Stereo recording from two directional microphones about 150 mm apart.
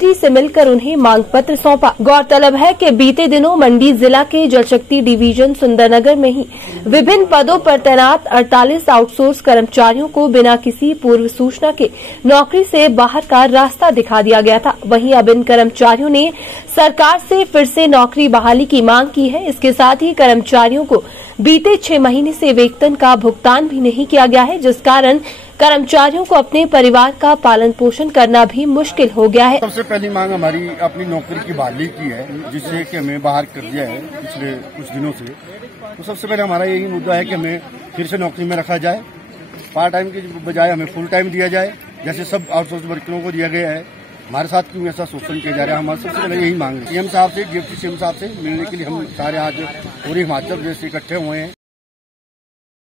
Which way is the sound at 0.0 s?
15° left (ahead or behind).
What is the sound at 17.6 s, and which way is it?
A woman's voice, 10° left (ahead or behind).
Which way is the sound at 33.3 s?
10° right (ahead or behind).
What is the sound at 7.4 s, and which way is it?
A woman's voice, 5° left (ahead or behind).